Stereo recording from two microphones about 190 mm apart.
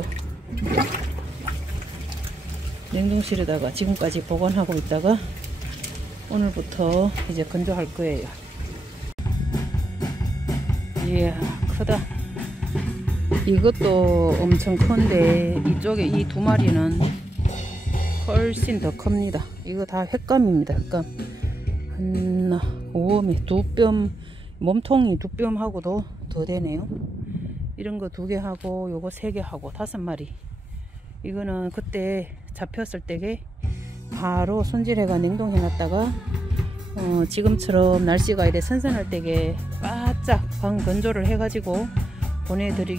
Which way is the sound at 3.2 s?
30° right (ahead or behind).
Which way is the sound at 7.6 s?
10° right (ahead or behind).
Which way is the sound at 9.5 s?
20° left (ahead or behind).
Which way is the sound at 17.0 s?
35° left (ahead or behind).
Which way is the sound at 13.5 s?
30° right (ahead or behind).